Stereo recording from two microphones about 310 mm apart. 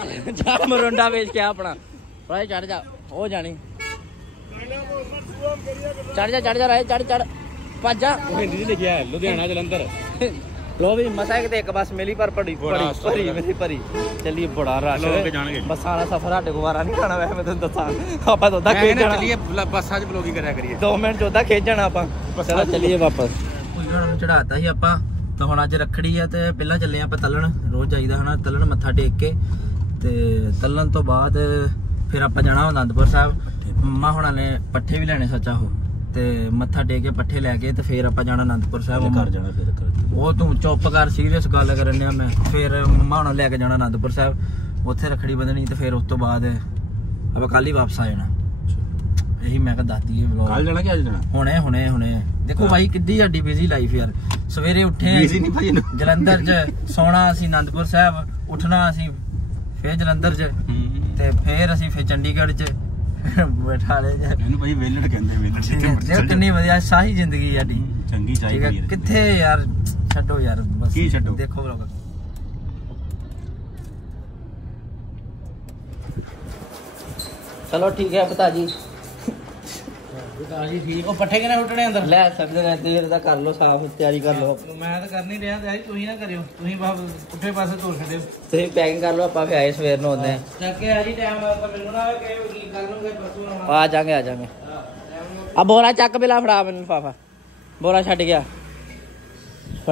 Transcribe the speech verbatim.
जा मरोंडा बेच के अपना भाई चढ़ जा हो जानी चढ़ जा चढ़ जा रहे चढ़ चढ़ भज जा लिखा है लुधियाना जलंधर लो भी मसा एक बस मिली पर पड़ी पड़ी मेरी परी चलिए बड़ा रश बस सारा सफर साडे को वारा नहीं खाना वैसे मैं तुहानू दसां आपां दोदा खेच जाना चलिए बसां च ब्लॉगिंग करिया करिए दो मिनट जोदा खेच जाना आपां चलो चलिए वापस हुण चढ़ाता ही आपां तो हुण अज रखड़ी है ते पहला चले आपां तलन रोज जाईदा है ना तलन मत्था टेक के ते तलन तो बाद फिर आपां जाना आनंदपुर साहब मम्मा हुणां ने पट्ठे भी लेने सच्चा हो ते मत्था टेक के पट्ठे लैके ते फिर आपां जाना आनंदपुर साहब घर जाना फिर वो तू चुप कर सीरियस गल करने मैं फिर मम्मा हुणां लैके जाना आनंदपुर साहब उत्थे रखड़ी बंधनी ते फिर उस तो बाद अब कल ही वापस आ जाना यही मैं कह दस दिए व्लॉग कल जाना कि आज जाना हुणे हुणे हुणे देखो भाई किड्डी साडी बिजी लाइफ यार सवेरे उठे बिजी नहीं भाई जलंधर च सोना असी आनंदपुर साहब उठना असी फिर जलंधर च ते फिर असी फिर चंडीगढ़ च बैठाले ਇਹਨੂੰ ਭਾਈ ਵੇਲੜ ਕਹਿੰਦੇ ਵੇਲੜ ਜੇ ਕਿੰਨੀ ਵਧੀਆ ਸਾਹੀ ਜ਼ਿੰਦਗੀ ਸਾਡੀ ਚੰਗੀ ਚਾਹੀਦੀ ਹੈ ਕਿੱਥੇ ਯਾਰ ਛੱਡੋ ਯਾਰ ਬਸ ਕੀ ਛੱਡੋ ਦੇਖੋ ਵਲੋਗ चलो ठीक है पिताजी पिताजी ठीक ओ पट्ठे किने उठने अंदर ले सकदे ने देर दा कर लो साफ तैयारी कर लो मैं तो कर नहीं रहा तैयारी तुही ना करियो तुही पुठे पासे तोड़ छड़ियो तुही पैकिंग कर लो आपा फे आए सवेर नो होंदे चल के आ जी टाइम मेनू ना के कर लूंगे परसों आ जाएंगे आ जाएंगे अब बोरा चक बिला फड़ा मैनू लिफाफा बोरा छड़ गया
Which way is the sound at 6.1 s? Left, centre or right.
Centre.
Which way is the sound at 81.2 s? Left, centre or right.
Centre.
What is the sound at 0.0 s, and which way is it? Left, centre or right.
Speech, centre.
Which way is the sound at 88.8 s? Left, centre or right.
Centre.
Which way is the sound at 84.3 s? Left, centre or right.
Right.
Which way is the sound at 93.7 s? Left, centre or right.
Centre.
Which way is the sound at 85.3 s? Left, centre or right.
Centre.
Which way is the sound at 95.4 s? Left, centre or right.
Centre.